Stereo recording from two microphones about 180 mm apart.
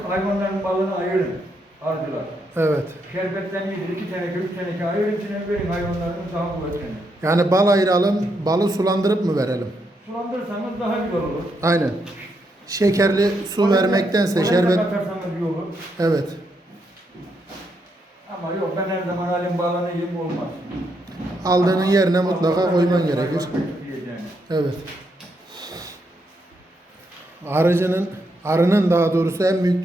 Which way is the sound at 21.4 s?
20° right (ahead or behind).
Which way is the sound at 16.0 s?
20° right (ahead or behind).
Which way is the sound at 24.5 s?
20° right (ahead or behind).